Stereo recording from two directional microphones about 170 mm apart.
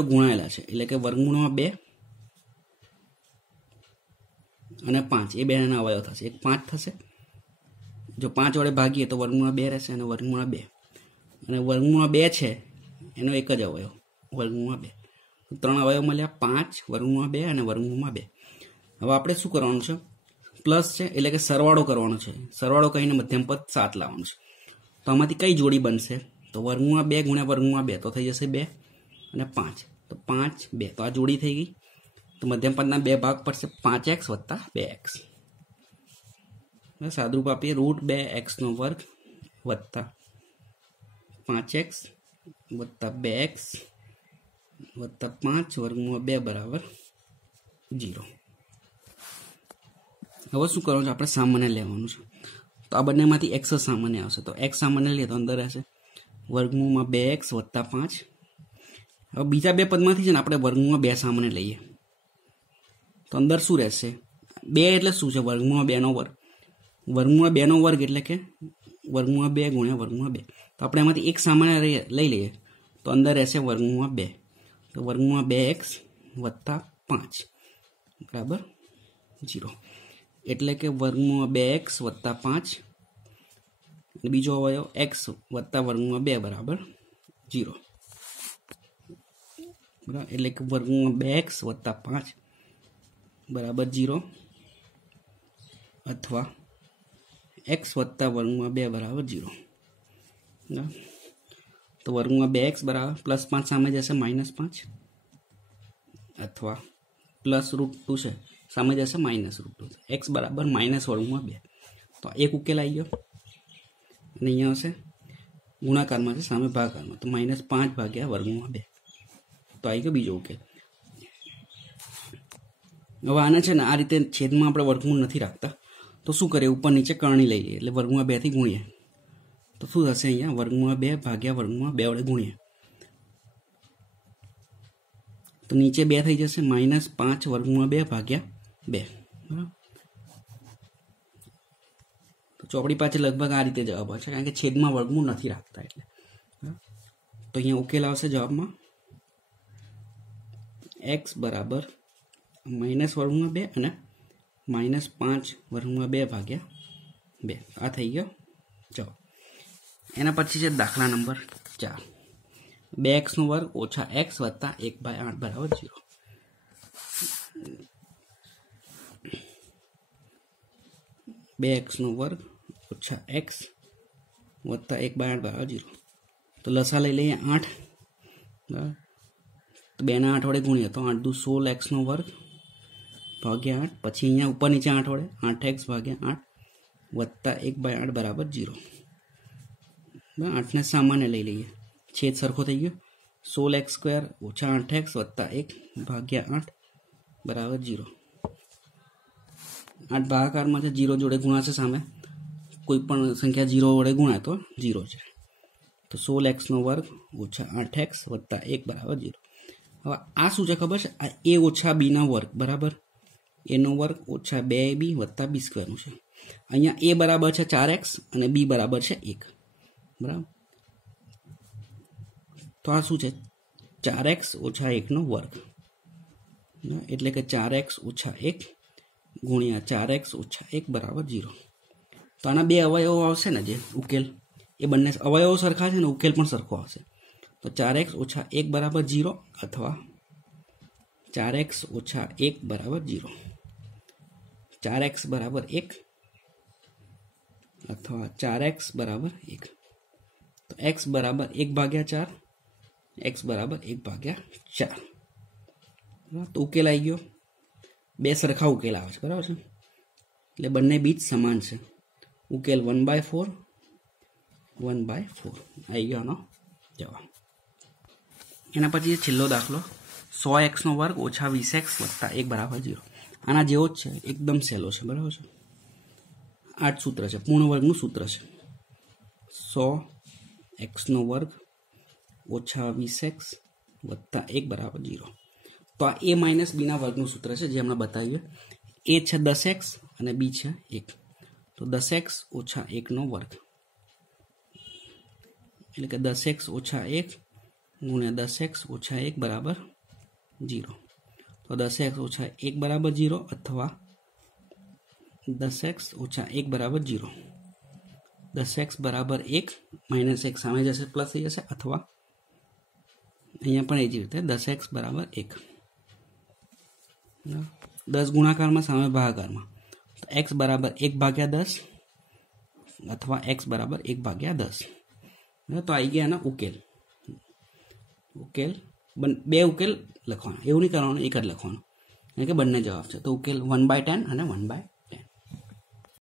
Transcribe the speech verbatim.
ગુણાયેલા છે એટલે કે વર્ગમૂળમાં બે અને પાંચ એ બેના અવયવ થશે. એક પાંચ થશે, જો પાંચ વડે ભાગીએ તો વર્ગમૂળમાં બે રહેશે અને વર્ગમૂળમાં બે અને વર્ગમૂળમાં બે છે એનો એક જ અવયવ વર્ગમૂળમાં બે. ત્રણ અવયવ મળ્યા, પાંચ, વર્ગમૂળમાં બે અને વર્ગમૂળમાં બે. હવે આપણે શું કરવાનું છે? પ્લસ છે એટલે કે સરવાળો કરવાનો છે. સરવાળો કહીને મધ્યમ પદ સાત લાવવાનું છે. તો આમાંથી કઈ જોડી બનશે? તો વર્ગમૂળમાં બે ગુણ્યા વર્ગમૂળમાં બે તો થઈ જશે બે અને પાંચ. તો પાંચ બે તો આ જોડી થઈ ગઈ. તો મધ્યમ પદના બે ભાગ પડશે, પાંચ એક્સ વત્તા બે એક્સ. સાદુરૂપ આપીએ રૂટ બે એક્સનો વર્ગ વત્તા પાંચ એક્સ વત્તા બે એક્સ વત્તા પાંચ વર્ગમૂળ બે બરાબર જીરો. હવે શું કરવાનું છે? આપણે સામાન્ય લેવાનું છે. તો આ બંનેમાંથી એક્સ સામાન્ય આવશે. તો એક્સ સામાન્ય લઈએ તો અંદર રહેશે વર્ગમૂળમાં બે એક્સ વત્તા પાંચ. હવે બીજા બે પદમાંથી છે ને આપણે વર્ગમૂળમાં બે સામાન્ય લઈએ તો અંદર શું રહેશે? બે એટલે શું છે? વર્ગમૂળમાં બે નો વર્ગ. વર્ગમૂળ બે નો વર્ગ એટલે કે વર્ગમૂળ બે ગુણ્યા વર્ગમૂળ બે. તો આપણે એમાંથી એક સામાન્ય લઈ લઈએ તો અંદર રહેશે વર્ગમૂળ બે. તો વર્ગમૂળ બે એક્સ વત્તા પાંચ બરાબર જીરો. એટલે કે વર્ગમૂળ બે એક્સ વત્તા પાંચ અને બીજો અવયવ એક્સ વત્તા વર્ગમૂળ બે બરાબર જીરો. બરાબર, એટલે કે વર્ગમૂળ બે એક્સ વત્તા પાંચ બરાબર જીરો અથવા એક્સ વત્તા વર્ગમૂળ બે બરાબર જીરો. તો વર્ગમૂળ બે એક્સ બરાબર પ્લસ પાંચ સામે જશે માઇનસ પાંચ અથવા પ્લસ રૂટ ટુ છે સામે જશે માઇનસ રૂટ ટુ. એક્સ બરાબર માઇનસ વર્ગમૂળ બે. તો એક ઉકેલ આવી ગયો અને અહીંયા આવશે ગુણાકારમાં છે સામે ભાગાકારમાં. તો માઇનસ પાંચ ભાગ્યા વર્ગમૂળ બે. તો આવી ગયો બીજો ઉકેલ. હવે આને છે ને આ રીતે છેદમાં આપણે વર્ગમૂળ નથી રાખતા તો શું કરીએ? ઉપર નીચે કરણી લઈ લઈએ એટલે વર્ગમૂળ બે થી ગુણીએ તો શું થશે? અહીંયા વર્ગમૂળ બે ભાગ્યા વર્ગમૂળ બે વડે ગુણીએ તો નીચે બે થઈ જશે માઇનસ પાંચ વર્ગમૂળ બે ભાગ્યા બે. બરાબર, તો ચોપડી પાછળ લગભગ આ રીતે જવાબ આવશે કારણ કે છેદમાં વર્ગમૂળ નથી રાખતા એટલે. તો અહીંયા ઉકેલ આવશે જવાબમાં એક્સ બરાબર માઇનસ વર્ગમૂળ બે અને માઇનસ પાંચ વર્ગમૂળ બે ભાગ્યા બે. આ થઈ ગયો જવાબ. એના પછી છે દાખલા નંબર ચાર. બે એક્સનો વર્ગ ઓછા એક્સ વત્તા એક બાય આઠ બરાબર જીરો. બે એક્સનો વર્ગ ઓછા એક્સ વત્તા એક બાય આઠ બરાબર જીરો. तो लसा लई लईए आठ बराबर तो बे ने आठ वडे गुणीए तो आठ दू सोल एक्स नो वर्ग भाग्या आठ पछी अहींया उपर नीचे आठ वडे आठ एक्स भाग्या आठ वत्ता एक बाय आठ बराबर जीरो आठ ने सामान्य लई लईए छेद सरखो थई गयो सोल एक्स स्क्वेर ओछा आठ एक्स वत्ता एक भाग्या आठ बराबर जीरो आठ भागाकार में जीरो जोड़े गुणा से सामे कोईपण संख्या जीरो वडे गुणाय तो जीरो है तो सोल एक्स नो वर्ग ओछा आठ एक्स वत्ता एक बराबर जीरो हवे आ शुं छे खबर छे आ ए ओछा बी ना वर्ग बराबर ए नो वर्ग ओछा बे बी वत्ता बी स्क्वेर नुं छे अहींया ए बराबर छे चार एक्स अने बी बराबर छे एक बराबर तो आ शुं छे चार एक्स ओछा एक नो वर्ग एटले के चार एक्स ओछा एक गुणिया चार एक्स ओछा एक बराबर जीरो तो आना बे अवयवो आवशे ने जे उकेल ए बंने अवयवो सरखा छे ने उकेल पण सरखो आवशे तो चार एक्स ओछा एक बराबर जीरो अथवा चार एक्स ओछा एक बराबर जीरो चार एक्स बराबर एक अथवा चार एक्स बराबर एक तो एक्स बराबर एक भाग्या चार एक्स बराबर एक भाग्या चार तो उकेल आई गयो बे सरखा उकेल आवे छे बराबर छे એટલે બંને બીજ સમાન છે ઉકેલ one by four one by four आई गयो आनो जवाब एना पछी छेल्लो दाखलो सौ एक्स नो वर्ग ओछा वीस एक्स वत्ता एक बराबर जीरो आना जेवो ज छे एकदम सहेलो छे बराबर छे आठ सूत्र छे पूर्ण वर्गनुं सूत्र छे सौ एक्स नो वर्ग ओछा वीस एक्स वत्ता एक बराबर जीरो तो आ ए माइनस बी ना वर्ग નું सूत्र है जे हमने बताइए ए है दस एक्स और बी है एक तो दस एक्स ओछा एक नो वर्ग એટલે કે दस एक्स ओछा एक गुणिया दस एक्स ओछा एक बराबर जीरो तो दस एक्स ओछा एक बराबर जीरो अथवा दस एक्स ओछा एक बराबर जीरो दस एक्स बराबर एक माइनस एक सामे जैसे प्लस थी जैसे अथवा अहींया पण ए ज रीते दस एक्स बराबर एक दस गुणाकार में सामे भागाकार में तो एक्स बराबर एक भाग्या दस अथवा एक्स बराबर एक भाग्या दस तो आई गया ना उकेल उकेल बे उकेल लखवाना एवं नहीं करवानुं एक ज लखवानुं એટલે કે બંને જવાબ છે તો ઉકેલ वन बाय टेन અને वन बाय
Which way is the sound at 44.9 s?
45° right (ahead or behind).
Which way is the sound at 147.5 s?
45° right (ahead or behind).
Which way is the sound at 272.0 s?
20° right (ahead or behind).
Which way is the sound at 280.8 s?
40° right (ahead or behind).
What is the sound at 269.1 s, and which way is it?
Speech, 45° right (ahead or behind).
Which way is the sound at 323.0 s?
40° right (ahead or behind).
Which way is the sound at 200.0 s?
35° right (ahead or behind).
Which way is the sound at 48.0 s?
40° right (ahead or behind).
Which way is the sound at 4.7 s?
45° right (ahead or behind).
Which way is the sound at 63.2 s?
40° right (ahead or behind).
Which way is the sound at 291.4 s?
35° right (ahead or behind).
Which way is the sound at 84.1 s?
40° right (ahead or behind).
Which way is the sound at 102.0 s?
40° right (ahead or behind).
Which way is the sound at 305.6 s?
40° right (ahead or behind).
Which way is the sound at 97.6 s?
45° right (ahead or behind).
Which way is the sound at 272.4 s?
35° right (ahead or behind).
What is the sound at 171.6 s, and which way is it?
Speech, 40° right (ahead or behind).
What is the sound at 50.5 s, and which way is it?
A man's voice, 35° right (ahead or behind).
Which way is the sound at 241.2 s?
45° right (ahead or behind).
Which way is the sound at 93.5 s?
45° right (ahead or behind).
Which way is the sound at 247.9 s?
45° right (ahead or behind).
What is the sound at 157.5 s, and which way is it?
Speech, 45° right (ahead or behind).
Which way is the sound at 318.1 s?
40° right (ahead or behind).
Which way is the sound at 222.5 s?
45° right (ahead or behind).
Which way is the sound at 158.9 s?
45° right (ahead or behind).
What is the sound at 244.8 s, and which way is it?
Speech, 40° right (ahead or behind).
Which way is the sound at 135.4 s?
40° right (ahead or behind).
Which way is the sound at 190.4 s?
45° right (ahead or behind).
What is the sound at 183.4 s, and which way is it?
Speech, 40° right (ahead or behind).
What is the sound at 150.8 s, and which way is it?
Speech, 45° right (ahead or behind).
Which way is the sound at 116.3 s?
40° right (ahead or behind).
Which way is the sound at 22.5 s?
40° right (ahead or behind).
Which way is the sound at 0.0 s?
40° right (ahead or behind).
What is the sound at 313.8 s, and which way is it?
A man's voice, 40° right (ahead or behind).